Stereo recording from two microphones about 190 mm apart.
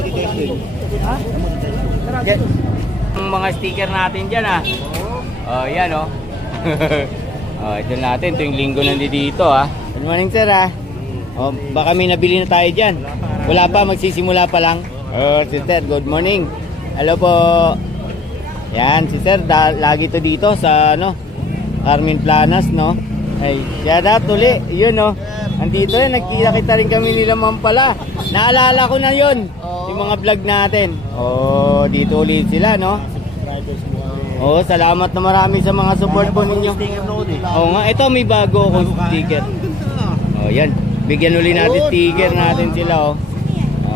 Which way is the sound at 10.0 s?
25° left (ahead or behind).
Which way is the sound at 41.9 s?
40° left (ahead or behind).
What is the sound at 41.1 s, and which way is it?
Speech, 45° left (ahead or behind).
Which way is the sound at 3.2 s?
5° right (ahead or behind).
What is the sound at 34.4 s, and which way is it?
Speech, 35° left (ahead or behind).